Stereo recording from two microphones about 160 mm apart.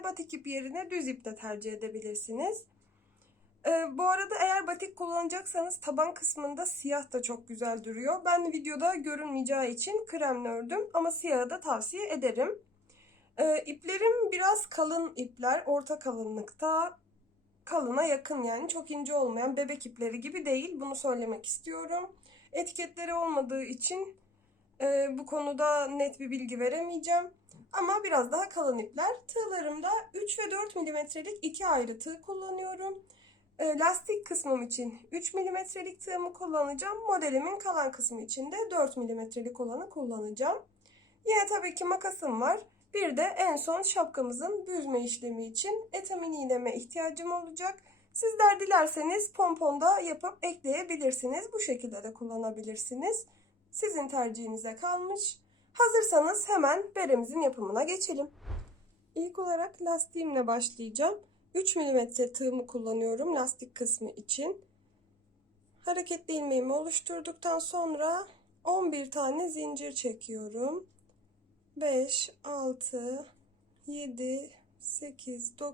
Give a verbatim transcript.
batik ip yerine düz ip de tercih edebilirsiniz. Ee, bu arada eğer batik kullanacaksanız taban kısmında siyah da çok güzel duruyor. Ben videoda görünmeyeceği için kremle ördüm ama siyahı da tavsiye ederim. Ee, iplerim biraz kalın ipler, orta kalınlıkta, kalına yakın yani, çok ince olmayan bebek ipleri gibi değil. Bunu söylemek istiyorum. Etiketleri olmadığı için e, bu konuda net bir bilgi veremeyeceğim. Ama biraz daha kalın ipler. Tığlarımda üç ve dört milimetrelik iki ayrı tığ kullanıyorum. Lastik kısmım için üç milimetrelik tığımı kullanacağım. Modelimin kalan kısmı için de dört milimetrelik olanı kullanacağım. Yine tabii ki makasım var. Bir de en son şapkamızın büzme işlemi için etamin iğneme ihtiyacım olacak. Sizler dilerseniz pomponda yapıp ekleyebilirsiniz. Bu şekilde de kullanabilirsiniz. Sizin tercihinize kalmış. Hazırsanız hemen beremizin yapımına geçelim. İlk olarak lastiğimle başlayacağım. üç milimetre tığımı kullanıyorum lastik kısmı için. Hareketli ilmeğimi oluşturduktan sonra on bir tane zincir çekiyorum. beş, altı, yedi, sekiz, dokuz.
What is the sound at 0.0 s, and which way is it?
Speech, 20° right (ahead or behind).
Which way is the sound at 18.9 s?
40° right (ahead or behind).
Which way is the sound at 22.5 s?
20° right (ahead or behind).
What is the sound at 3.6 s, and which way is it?
Speech, 10° right (ahead or behind).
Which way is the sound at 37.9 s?
30° right (ahead or behind).